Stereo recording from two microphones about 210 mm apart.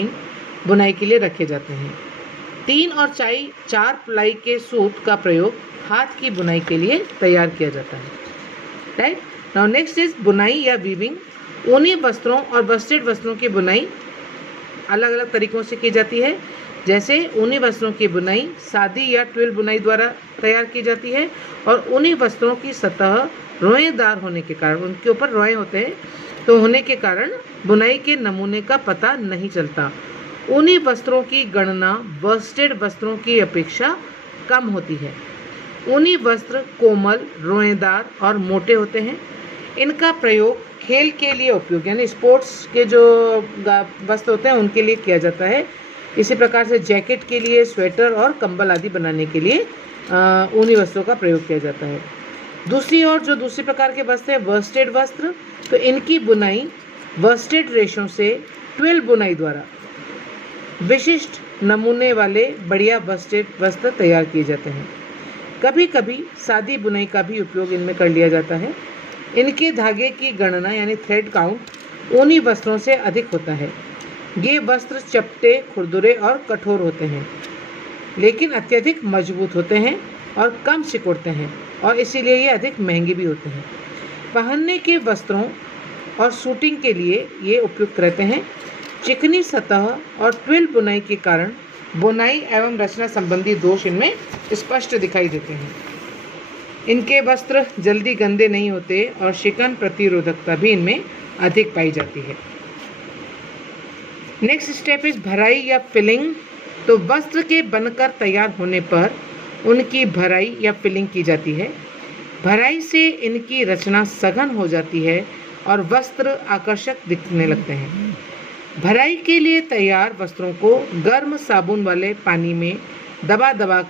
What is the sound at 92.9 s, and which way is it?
Speech, 30° right (ahead or behind).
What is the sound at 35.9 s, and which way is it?
Speech, 15° left (ahead or behind).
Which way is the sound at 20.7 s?
15° left (ahead or behind).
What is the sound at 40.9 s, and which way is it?
Speech, 25° right (ahead or behind).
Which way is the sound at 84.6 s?
25° right (ahead or behind).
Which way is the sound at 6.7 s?
25° right (ahead or behind).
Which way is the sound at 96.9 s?
35° right (ahead or behind).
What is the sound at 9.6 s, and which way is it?
A woman's voice, 15° left (ahead or behind).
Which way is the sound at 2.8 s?
20° left (ahead or behind).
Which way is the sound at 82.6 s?
25° right (ahead or behind).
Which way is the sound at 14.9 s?
15° left (ahead or behind).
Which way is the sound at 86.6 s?
25° right (ahead or behind).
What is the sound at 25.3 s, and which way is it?
Speech, 15° left (ahead or behind).